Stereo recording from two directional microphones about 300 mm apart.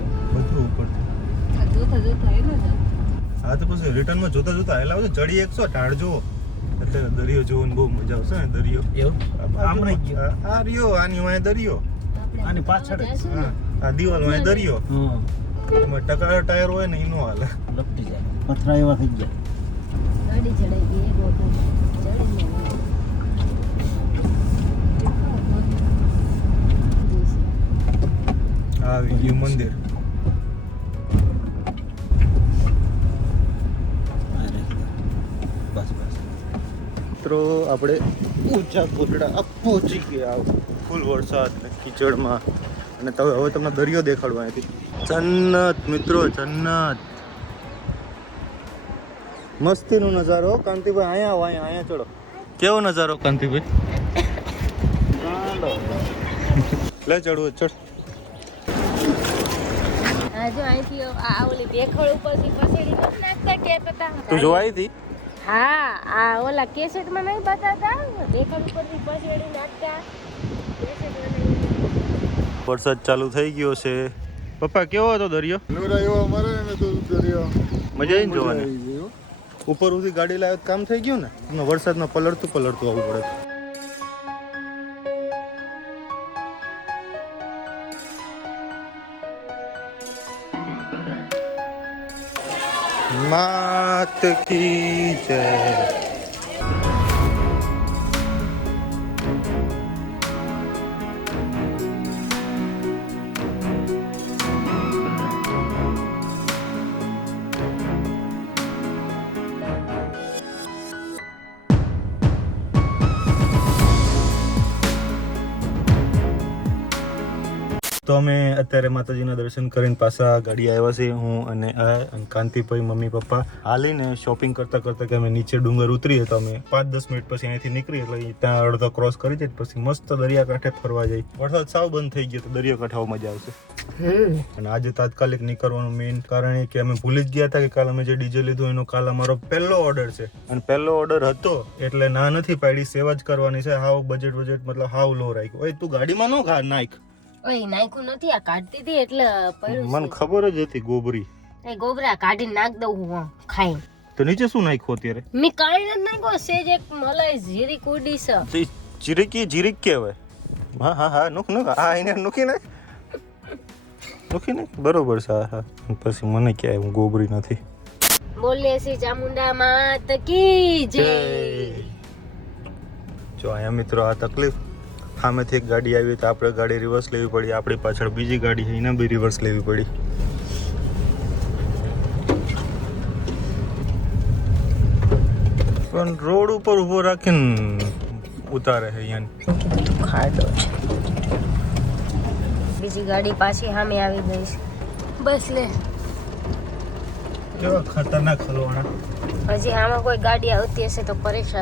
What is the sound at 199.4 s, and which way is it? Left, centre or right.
Speech, centre.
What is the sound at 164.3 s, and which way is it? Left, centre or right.
Speech, centre.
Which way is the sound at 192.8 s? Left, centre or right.
Centre.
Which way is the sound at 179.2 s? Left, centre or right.
Centre.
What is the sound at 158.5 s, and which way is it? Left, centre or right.
A man's voice, centre.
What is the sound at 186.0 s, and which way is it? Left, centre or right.
Speech, centre.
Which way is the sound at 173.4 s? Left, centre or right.
Centre.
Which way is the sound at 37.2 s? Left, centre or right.
Centre.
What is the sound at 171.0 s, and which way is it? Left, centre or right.
A man's voice, centre.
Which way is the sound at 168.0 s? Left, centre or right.
Centre.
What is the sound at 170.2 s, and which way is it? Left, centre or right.
Speech, centre.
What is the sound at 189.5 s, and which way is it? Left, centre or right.
Speech, centre.